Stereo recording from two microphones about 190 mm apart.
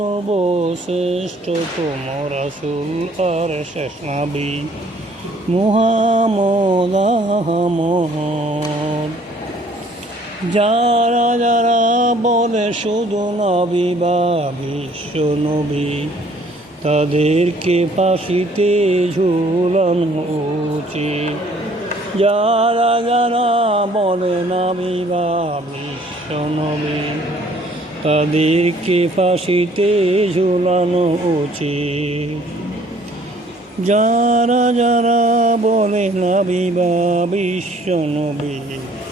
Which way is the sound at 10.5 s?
30° right (ahead or behind).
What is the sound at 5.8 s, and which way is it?
Mantra, 40° right (ahead or behind).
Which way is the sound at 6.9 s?
40° right (ahead or behind).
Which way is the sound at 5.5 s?
25° right (ahead or behind).